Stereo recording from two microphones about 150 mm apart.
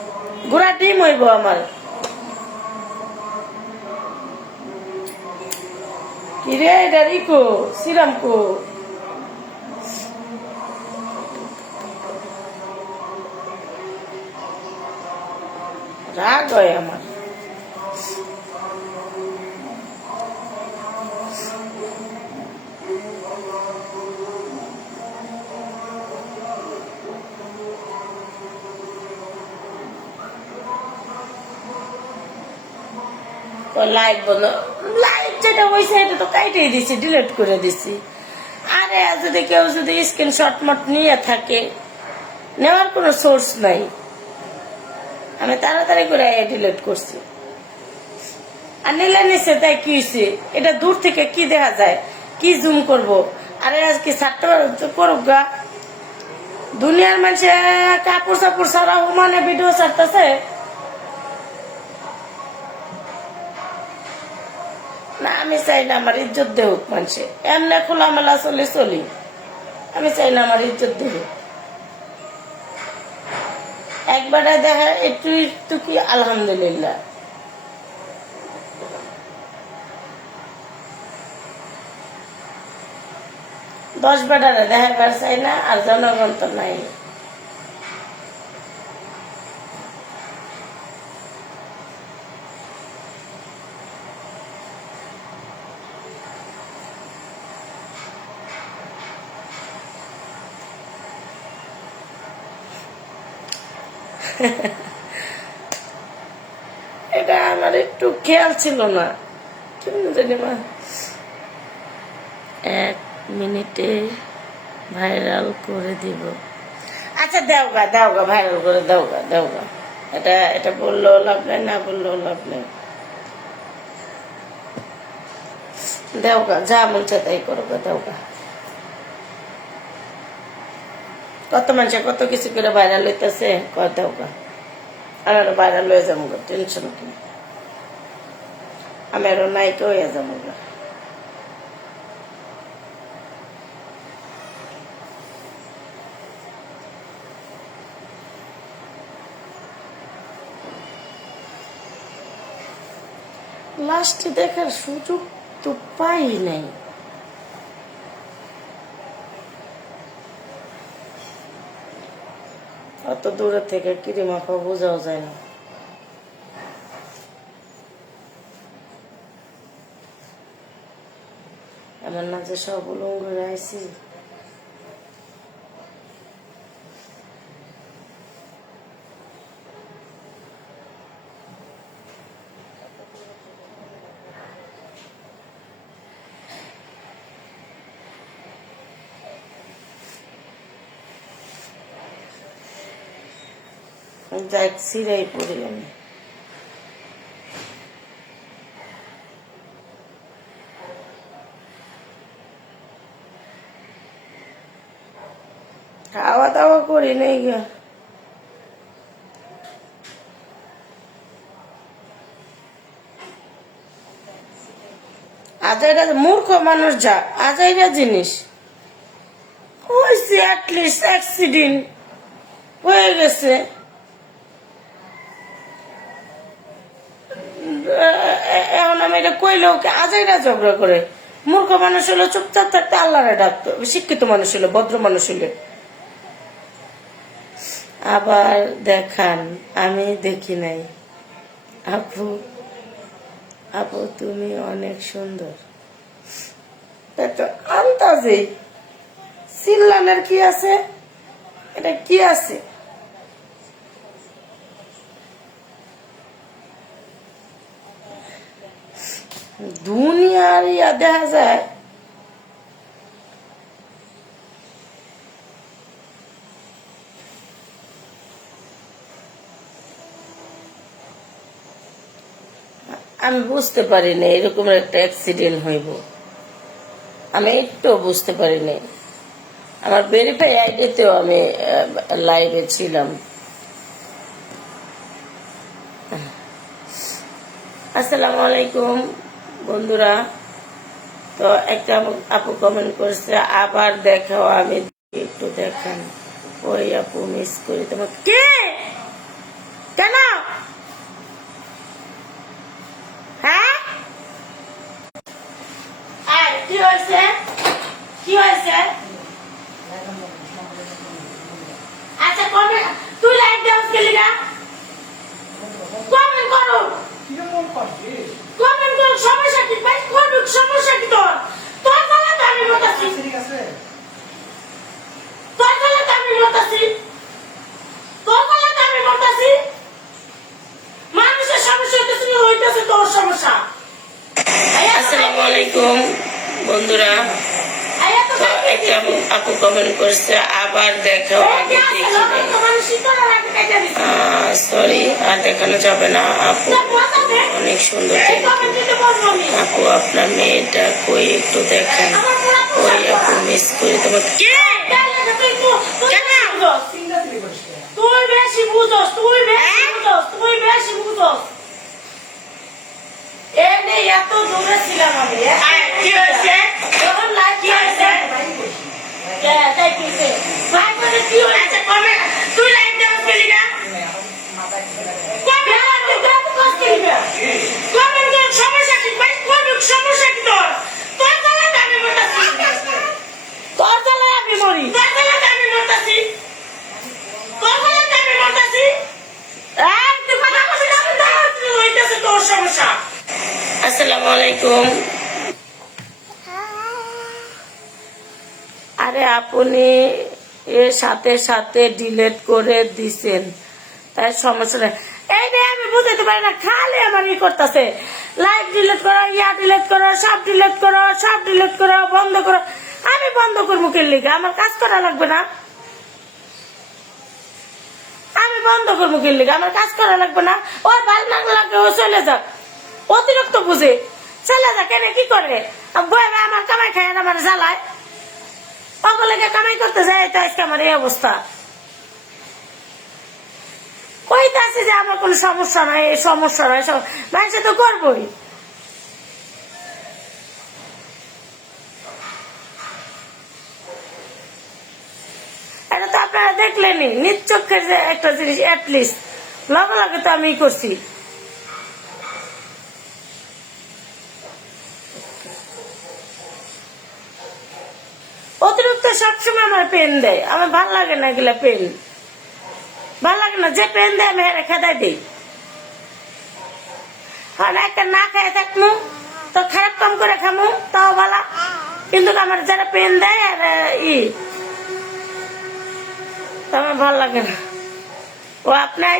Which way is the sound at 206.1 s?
15° right (ahead or behind).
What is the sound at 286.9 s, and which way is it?
Train, 20° right (ahead or behind).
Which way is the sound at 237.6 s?
15° right (ahead or behind).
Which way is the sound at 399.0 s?
15° right (ahead or behind).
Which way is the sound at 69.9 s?
15° right (ahead or behind).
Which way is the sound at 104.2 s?
15° right (ahead or behind).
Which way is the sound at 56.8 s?
10° right (ahead or behind).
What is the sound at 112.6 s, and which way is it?
A woman's voice, 10° right (ahead or behind).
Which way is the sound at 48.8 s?
15° right (ahead or behind).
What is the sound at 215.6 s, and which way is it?
A woman's voice, 15° right (ahead or behind).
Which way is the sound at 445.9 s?
15° right (ahead or behind).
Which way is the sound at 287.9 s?
15° right (ahead or behind).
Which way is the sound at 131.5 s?
15° right (ahead or behind).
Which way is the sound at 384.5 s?
15° right (ahead or behind).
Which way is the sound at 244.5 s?
15° right (ahead or behind).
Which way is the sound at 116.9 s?
20° right (ahead or behind).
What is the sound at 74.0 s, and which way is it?
A woman's voice, 15° right (ahead or behind).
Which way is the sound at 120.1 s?
15° right (ahead or behind).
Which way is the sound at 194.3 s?
15° right (ahead or behind).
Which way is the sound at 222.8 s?
15° right (ahead or behind).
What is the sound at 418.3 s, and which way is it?
A woman's voice, 15° right (ahead or behind).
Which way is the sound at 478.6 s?
15° right (ahead or behind).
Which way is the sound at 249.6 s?
10° right (ahead or behind).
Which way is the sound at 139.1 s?
15° right (ahead or behind).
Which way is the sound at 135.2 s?
15° right (ahead or behind).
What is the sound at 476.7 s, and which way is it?
A woman's voice, 15° right (ahead or behind).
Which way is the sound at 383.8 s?
45° right (ahead or behind).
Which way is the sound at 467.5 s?
15° right (ahead or behind).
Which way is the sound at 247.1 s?
15° right (ahead or behind).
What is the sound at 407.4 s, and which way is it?
A woman's voice, 15° right (ahead or behind).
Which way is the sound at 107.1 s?
10° right (ahead or behind).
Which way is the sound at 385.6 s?
5° right (ahead or behind).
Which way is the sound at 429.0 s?
15° right (ahead or behind).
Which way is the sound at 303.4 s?
15° right (ahead or behind).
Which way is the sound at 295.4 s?
15° right (ahead or behind).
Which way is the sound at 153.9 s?
5° right (ahead or behind).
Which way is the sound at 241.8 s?
15° right (ahead or behind).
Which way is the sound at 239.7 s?
15° right (ahead or behind).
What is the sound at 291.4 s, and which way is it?
Speech, 15° right (ahead or behind).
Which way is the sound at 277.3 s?
20° right (ahead or behind).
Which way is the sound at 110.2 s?
10° right (ahead or behind).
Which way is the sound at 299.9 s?
15° right (ahead or behind).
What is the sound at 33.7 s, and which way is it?
A woman's voice, 15° right (ahead or behind).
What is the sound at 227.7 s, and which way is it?
A woman's voice, 15° right (ahead or behind).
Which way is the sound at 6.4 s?
10° right (ahead or behind).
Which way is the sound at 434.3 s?
15° right (ahead or behind).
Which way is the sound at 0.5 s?
15° right (ahead or behind).